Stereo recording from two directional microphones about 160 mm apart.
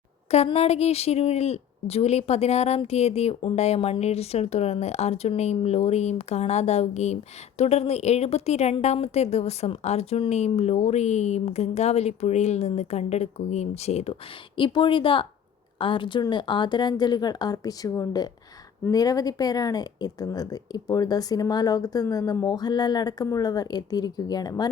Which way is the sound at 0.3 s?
40° left (ahead or behind).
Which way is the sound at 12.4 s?
45° left (ahead or behind).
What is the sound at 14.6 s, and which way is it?
Speech, 30° left (ahead or behind).